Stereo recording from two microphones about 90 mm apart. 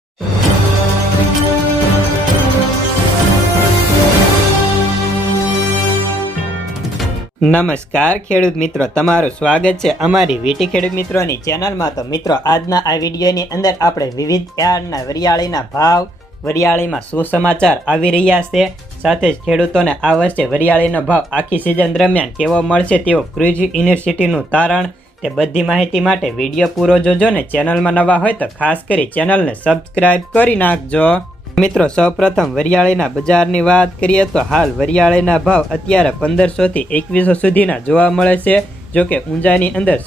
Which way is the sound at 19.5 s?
10° left (ahead or behind).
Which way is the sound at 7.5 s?
15° left (ahead or behind).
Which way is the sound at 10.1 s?
5° right (ahead or behind).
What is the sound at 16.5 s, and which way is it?
Speech, 25° left (ahead or behind).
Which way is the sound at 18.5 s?
Centre (ahead or behind).